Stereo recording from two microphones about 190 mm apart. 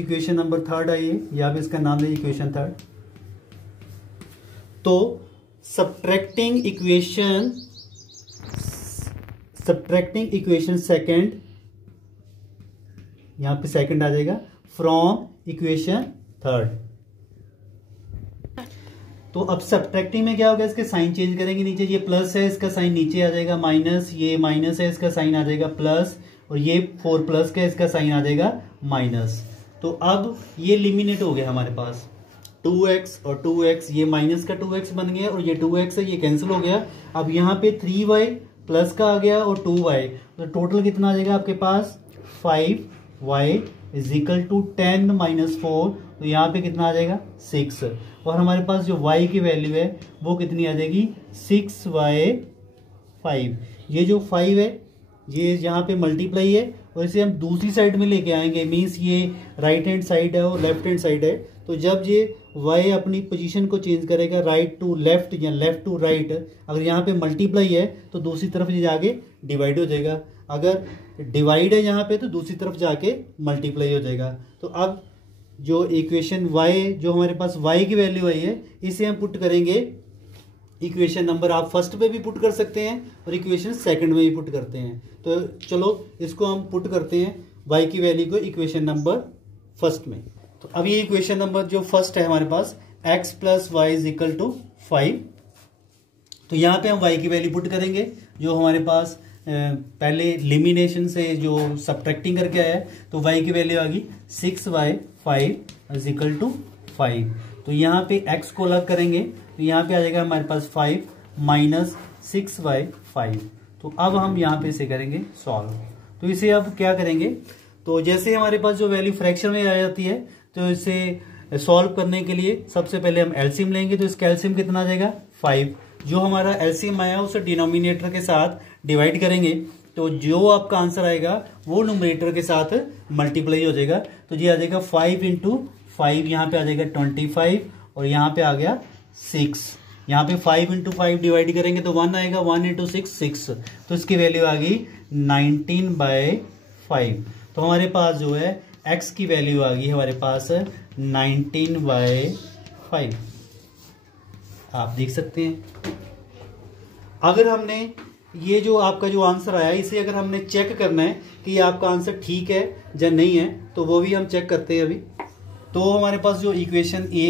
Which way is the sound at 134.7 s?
30° left (ahead or behind).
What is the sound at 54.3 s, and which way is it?
Speech, 25° left (ahead or behind).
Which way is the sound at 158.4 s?
35° left (ahead or behind).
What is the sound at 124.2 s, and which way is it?
Speech, 10° left (ahead or behind).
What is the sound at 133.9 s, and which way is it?
Speech, 15° left (ahead or behind).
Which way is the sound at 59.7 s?
15° left (ahead or behind).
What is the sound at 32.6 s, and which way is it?
Speech, 40° left (ahead or behind).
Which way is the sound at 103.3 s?
15° left (ahead or behind).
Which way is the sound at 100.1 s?
20° left (ahead or behind).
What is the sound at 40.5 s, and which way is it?
Speech, 10° left (ahead or behind).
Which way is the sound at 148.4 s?
20° left (ahead or behind).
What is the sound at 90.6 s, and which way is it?
Speech, 45° left (ahead or behind).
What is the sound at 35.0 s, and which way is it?
Speech, 30° left (ahead or behind).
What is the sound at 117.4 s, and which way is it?
Speech, 40° left (ahead or behind).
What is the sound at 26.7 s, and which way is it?
Speech, 25° left (ahead or behind).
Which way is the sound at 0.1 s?
15° left (ahead or behind).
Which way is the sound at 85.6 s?
30° left (ahead or behind).